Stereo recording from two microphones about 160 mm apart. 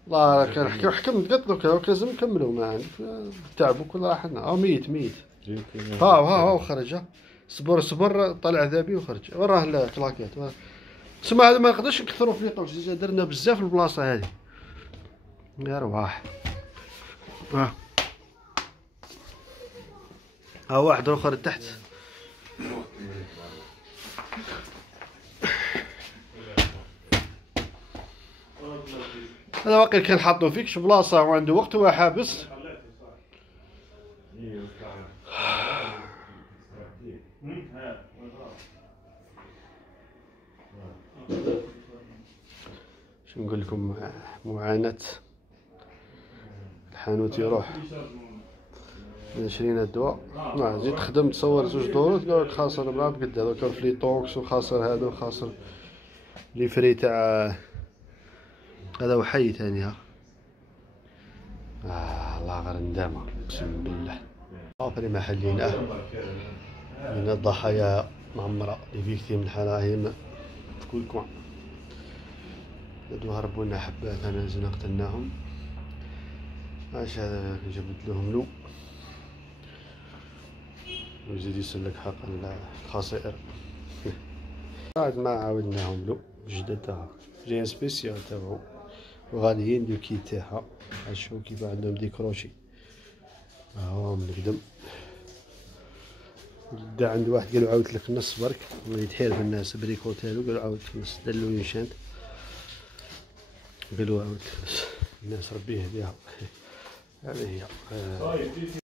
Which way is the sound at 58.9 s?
Centre (ahead or behind).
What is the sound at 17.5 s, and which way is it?
Speech, 10° right (ahead or behind).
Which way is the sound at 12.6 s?
20° left (ahead or behind).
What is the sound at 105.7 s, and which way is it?
Speech, 10° left (ahead or behind).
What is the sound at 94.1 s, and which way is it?
Speech, 5° left (ahead or behind).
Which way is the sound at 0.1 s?
10° right (ahead or behind).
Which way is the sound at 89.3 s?
Centre (ahead or behind).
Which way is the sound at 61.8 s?
5° right (ahead or behind).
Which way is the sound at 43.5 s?
10° right (ahead or behind).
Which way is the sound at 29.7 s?
5° right (ahead or behind).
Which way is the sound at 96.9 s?
10° right (ahead or behind).